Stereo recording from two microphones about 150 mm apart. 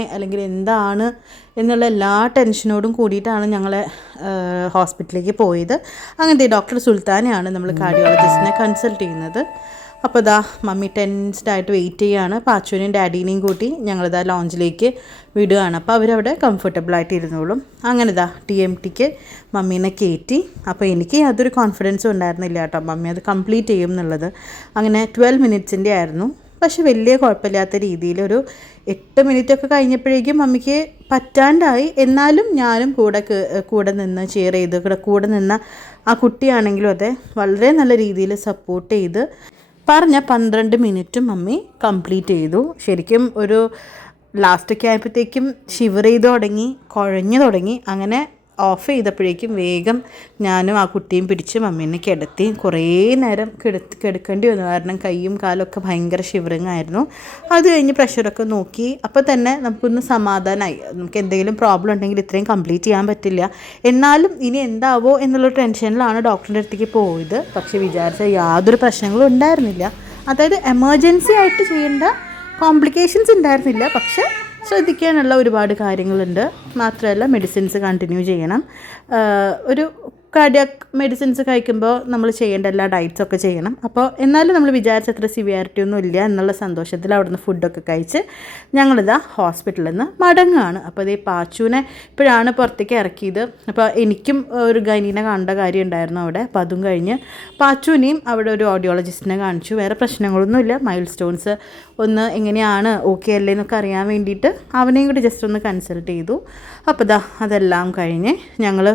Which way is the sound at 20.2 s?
15° right (ahead or behind).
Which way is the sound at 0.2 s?
30° right (ahead or behind).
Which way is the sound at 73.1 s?
5° right (ahead or behind).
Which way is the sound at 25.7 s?
15° right (ahead or behind).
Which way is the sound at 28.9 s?
20° right (ahead or behind).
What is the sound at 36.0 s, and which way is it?
A woman's voice, 15° right (ahead or behind).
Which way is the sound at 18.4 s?
20° right (ahead or behind).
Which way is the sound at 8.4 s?
Centre (ahead or behind).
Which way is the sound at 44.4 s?
10° left (ahead or behind).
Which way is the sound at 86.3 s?
Centre (ahead or behind).